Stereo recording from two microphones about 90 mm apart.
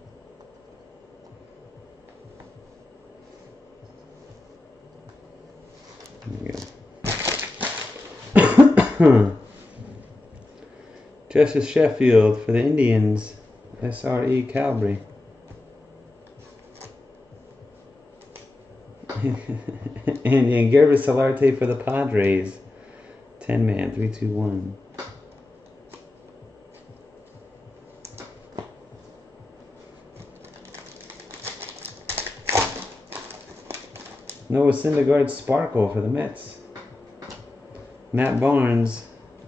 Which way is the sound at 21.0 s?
30° right (ahead or behind).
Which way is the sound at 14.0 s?
25° right (ahead or behind).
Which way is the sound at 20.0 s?
20° right (ahead or behind).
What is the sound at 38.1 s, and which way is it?
Speech, 25° right (ahead or behind).